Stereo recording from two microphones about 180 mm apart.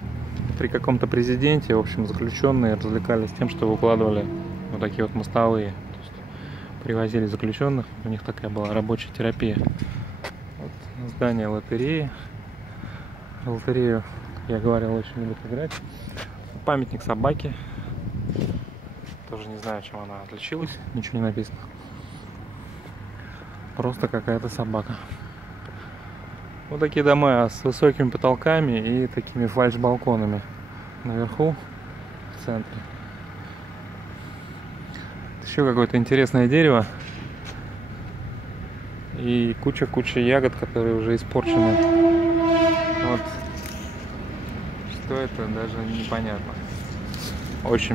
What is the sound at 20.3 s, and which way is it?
Speech, 10° right (ahead or behind).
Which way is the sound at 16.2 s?
5° left (ahead or behind).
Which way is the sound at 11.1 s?
5° right (ahead or behind).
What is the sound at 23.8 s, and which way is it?
Speech, 15° right (ahead or behind).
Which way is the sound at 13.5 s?
15° right (ahead or behind).